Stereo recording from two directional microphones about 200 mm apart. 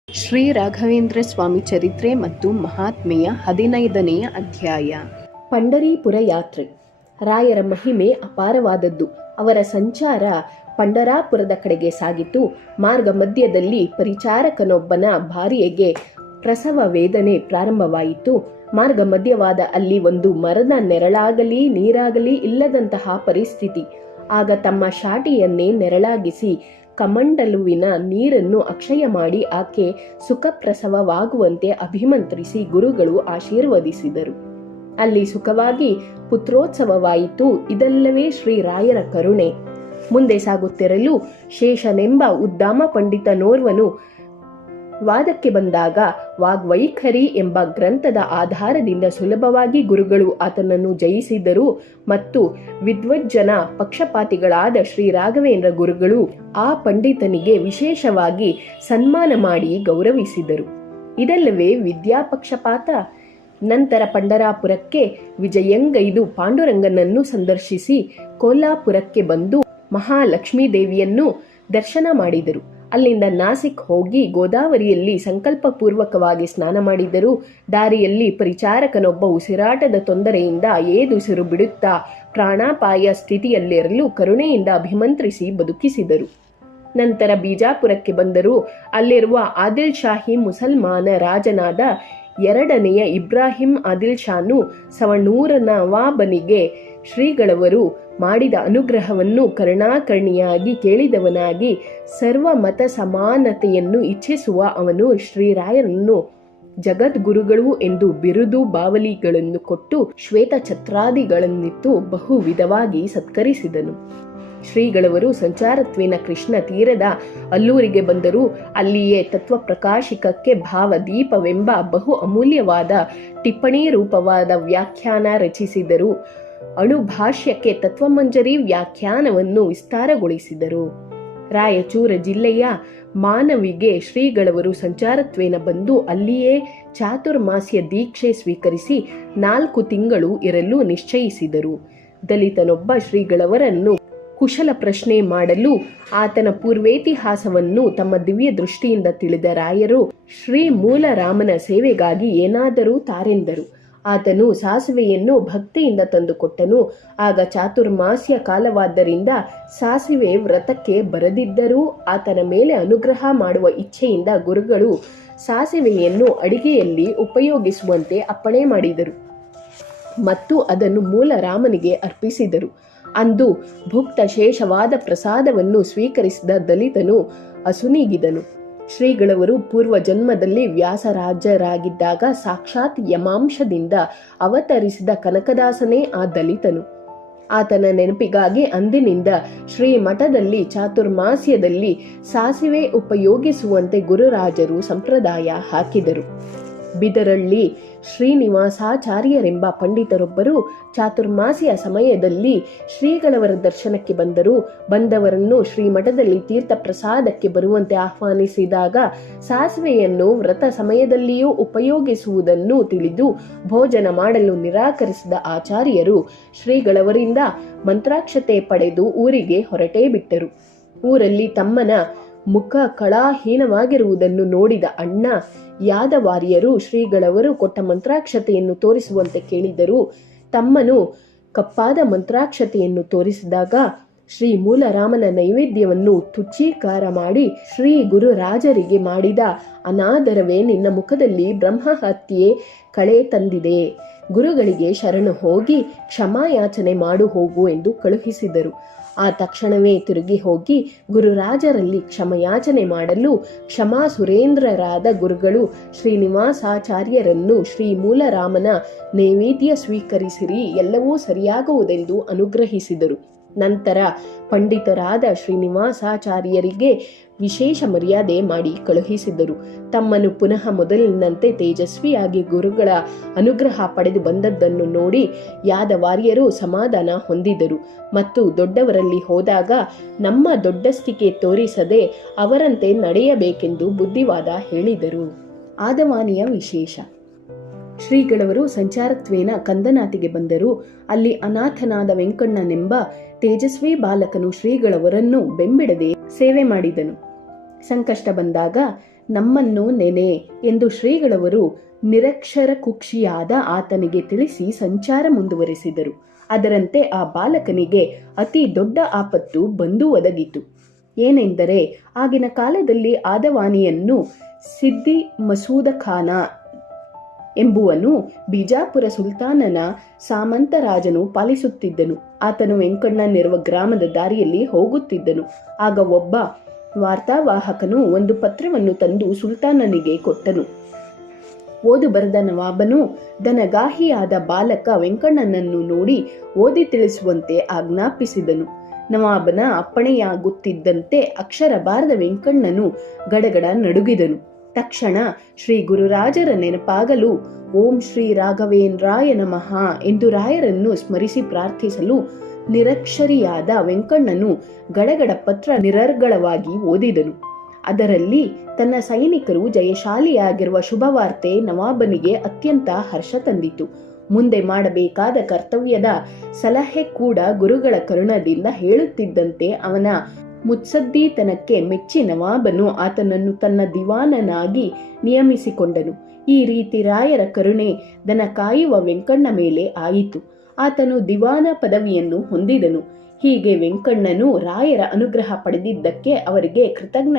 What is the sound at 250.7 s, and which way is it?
Speech, 15° left (ahead or behind).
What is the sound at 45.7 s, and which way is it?
A woman's voice, 15° left (ahead or behind).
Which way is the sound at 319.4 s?
15° left (ahead or behind).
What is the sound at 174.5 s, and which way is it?
Speech, 10° left (ahead or behind).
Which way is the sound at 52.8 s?
10° left (ahead or behind).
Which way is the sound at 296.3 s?
15° left (ahead or behind).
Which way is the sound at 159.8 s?
20° left (ahead or behind).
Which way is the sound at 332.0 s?
15° left (ahead or behind).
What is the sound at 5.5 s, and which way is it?
Speech, 20° left (ahead or behind).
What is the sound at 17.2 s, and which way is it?
A woman's voice, 15° left (ahead or behind).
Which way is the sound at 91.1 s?
15° left (ahead or behind).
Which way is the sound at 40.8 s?
10° left (ahead or behind).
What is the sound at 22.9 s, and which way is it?
A woman's voice, 20° left (ahead or behind).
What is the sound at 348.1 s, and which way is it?
A woman's voice, 15° left (ahead or behind).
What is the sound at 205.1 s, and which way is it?
A woman's voice, 10° left (ahead or behind).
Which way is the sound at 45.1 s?
15° left (ahead or behind).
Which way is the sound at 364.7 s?
15° left (ahead or behind).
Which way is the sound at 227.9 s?
15° left (ahead or behind).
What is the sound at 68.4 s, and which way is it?
A woman's voice, 15° left (ahead or behind).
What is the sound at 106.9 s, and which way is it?
Speech, 15° left (ahead or behind).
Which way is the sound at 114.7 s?
10° left (ahead or behind).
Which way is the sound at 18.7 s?
20° left (ahead or behind).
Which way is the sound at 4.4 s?
10° left (ahead or behind).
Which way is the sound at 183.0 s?
10° left (ahead or behind).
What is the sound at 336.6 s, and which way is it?
A woman's voice, 15° left (ahead or behind).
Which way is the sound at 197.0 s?
10° left (ahead or behind).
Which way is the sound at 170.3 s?
15° left (ahead or behind).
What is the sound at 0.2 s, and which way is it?
Speech, centre (ahead or behind).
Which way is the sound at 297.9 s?
20° left (ahead or behind).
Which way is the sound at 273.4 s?
20° left (ahead or behind).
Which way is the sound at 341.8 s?
15° left (ahead or behind).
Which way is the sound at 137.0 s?
15° left (ahead or behind).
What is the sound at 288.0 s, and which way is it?
A woman's voice, 20° left (ahead or behind).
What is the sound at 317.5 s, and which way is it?
Speech, 15° left (ahead or behind).